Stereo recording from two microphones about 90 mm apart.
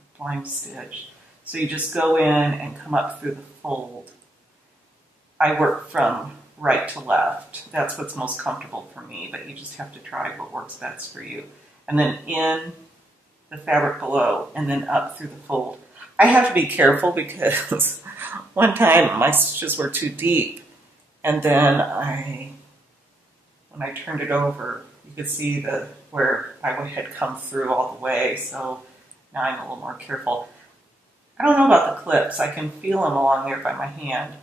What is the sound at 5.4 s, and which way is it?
Speech, 5° right (ahead or behind).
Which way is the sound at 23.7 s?
15° right (ahead or behind).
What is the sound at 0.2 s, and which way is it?
Speech, 5° right (ahead or behind).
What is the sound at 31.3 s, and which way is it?
Speech, 15° right (ahead or behind).